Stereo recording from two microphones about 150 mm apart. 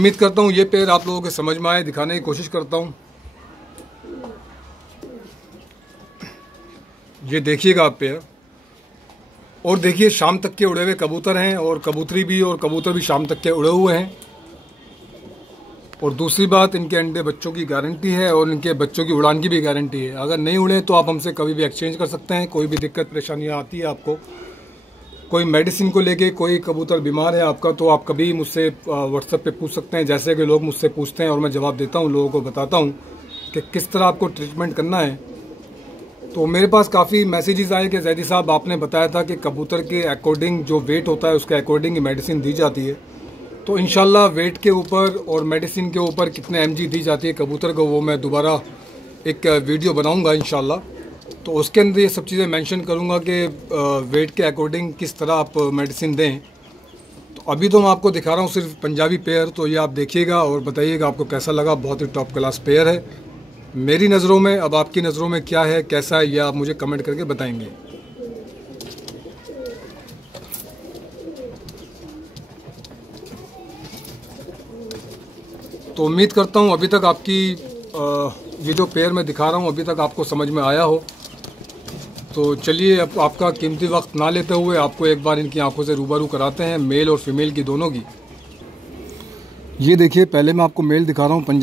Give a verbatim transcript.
उम्मीद करता हूँ ये पेड़ आप लोगों के समझ में आए, दिखाने की कोशिश करता हूँ। ये देखिएगा आप पेड़, और देखिए शाम तक के उड़े हुए कबूतर हैं, और कबूतरी भी और कबूतर भी शाम तक के उड़े हुए हैं। और दूसरी बात, इनके अंडे बच्चों की गारंटी है और इनके बच्चों की उड़ान की भी गारंटी है। अगर नहीं उड़े तो आप हमसे कभी भी एक्सचेंज कर सकते हैं। कोई भी दिक्कत परेशानियाँ आती है आपको, कोई मेडिसिन को लेके कोई कबूतर बीमार है आपका, तो आप कभी मुझसे व्हाट्सएप पे पूछ सकते हैं, जैसे कि लोग मुझसे पूछते हैं और मैं जवाब देता हूँ, लोगों को बताता हूँ कि किस तरह आपको ट्रीटमेंट करना है। तो मेरे पास काफ़ी मैसेजेस आए कि जैदी साहब आपने बताया था कि कबूतर के अकॉर्डिंग जो वेट होता है उसके अकॉर्डिंग ही मेडिसिन दी जाती है। तो इंशाल्लाह वेट के ऊपर और मेडिसिन के ऊपर कितने एमजी दी जाती है कबूतर को, वो मैं दोबारा एक वीडियो बनाऊंगा इंशाल्लाह। तो उसके अंदर ये सब चीज़ें मेंशन करूंगा कि वेट के अकॉर्डिंग किस तरह आप मेडिसिन दें। तो अभी तो मैं आपको दिखा रहा हूँ सिर्फ पंजाबी पेयर, तो ये आप देखिएगा और बताइएगा आपको कैसा लगा। बहुत ही टॉप क्लास पेयर है मेरी नज़रों में। अब आपकी नज़रों में क्या है, कैसा है, ये आप मुझे कमेंट करके बताएंगे। तो उम्मीद करता हूँ अभी तक आपकी आ, ये जो पेयर मैं दिखा रहा हूँ अभी तक आपको समझ में आया हो। तो चलिए अब आपका कीमती वक्त ना लेते हुए आपको एक बार इनकी आंखों से रूबरू कराते हैं, मेल और फीमेल की दोनों की। ये देखिए, पहले मैं आपको मेल दिखा रहा हूँ।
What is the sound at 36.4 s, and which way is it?
A man's voice, 20° left (ahead or behind).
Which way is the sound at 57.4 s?
Centre (ahead or behind).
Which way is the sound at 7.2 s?
5° left (ahead or behind).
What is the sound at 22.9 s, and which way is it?
A man's voice, 10° left (ahead or behind).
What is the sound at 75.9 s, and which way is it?
Speech, centre (ahead or behind).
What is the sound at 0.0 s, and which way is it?
Speech, centre (ahead or behind).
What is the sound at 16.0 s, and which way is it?
A man's voice, 10° left (ahead or behind).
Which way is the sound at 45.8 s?
10° left (ahead or behind).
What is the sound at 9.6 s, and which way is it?
A man's voice, 10° left (ahead or behind).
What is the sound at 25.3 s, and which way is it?
A man's voice, 15° left (ahead or behind).